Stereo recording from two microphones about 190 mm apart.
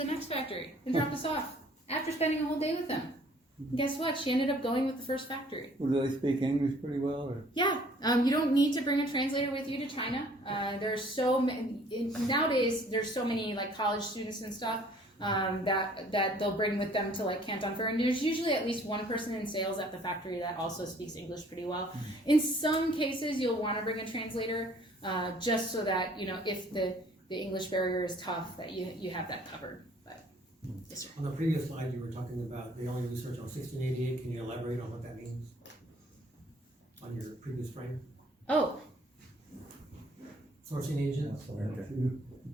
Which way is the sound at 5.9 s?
25° right (ahead or behind).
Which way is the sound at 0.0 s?
30° left (ahead or behind).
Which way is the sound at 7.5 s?
25° left (ahead or behind).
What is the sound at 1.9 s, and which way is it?
A woman's voice, 35° left (ahead or behind).